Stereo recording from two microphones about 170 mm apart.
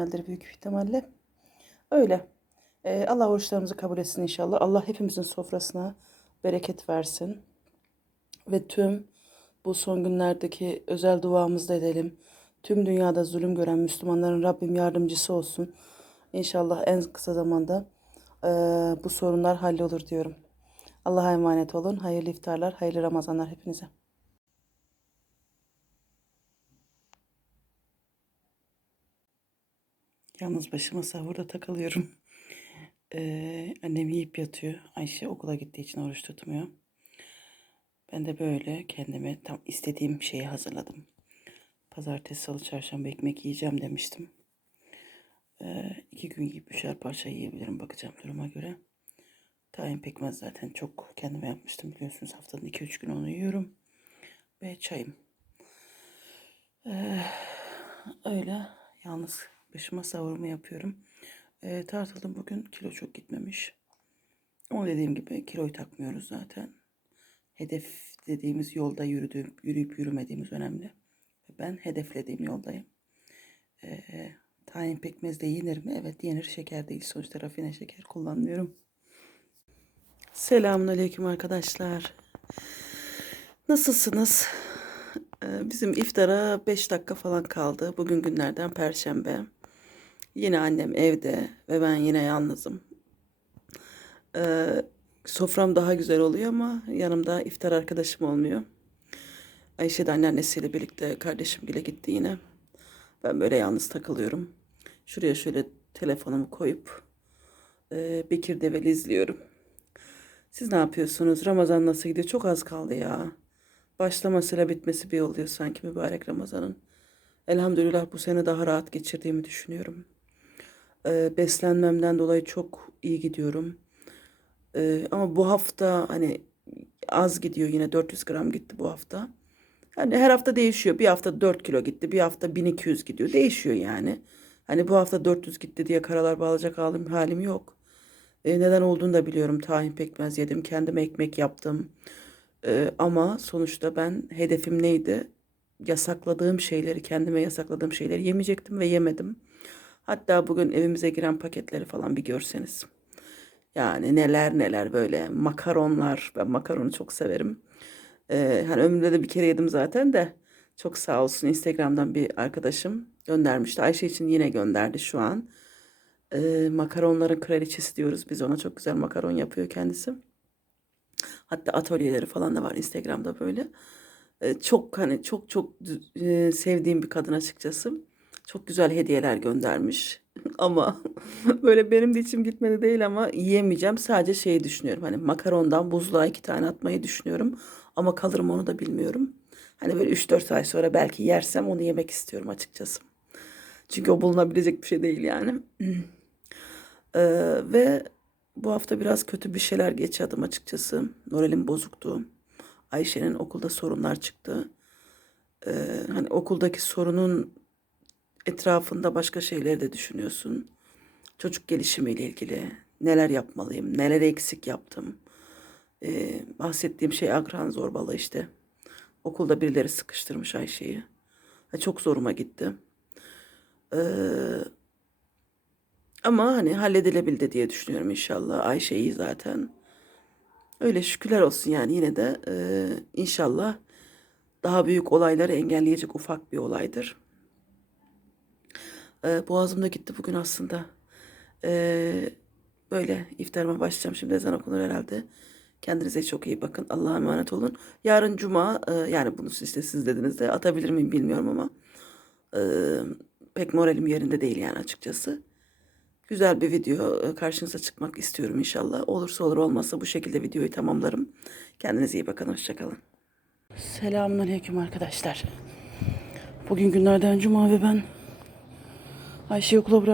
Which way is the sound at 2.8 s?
5° right (ahead or behind).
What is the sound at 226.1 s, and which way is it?
Speech, 10° right (ahead or behind).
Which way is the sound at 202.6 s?
15° right (ahead or behind).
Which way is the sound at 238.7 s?
5° right (ahead or behind).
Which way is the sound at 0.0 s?
Centre (ahead or behind).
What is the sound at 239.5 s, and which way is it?
Speech, 25° right (ahead or behind).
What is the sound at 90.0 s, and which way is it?
Speech, 10° right (ahead or behind).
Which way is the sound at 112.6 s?
15° right (ahead or behind).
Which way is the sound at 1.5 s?
10° right (ahead or behind).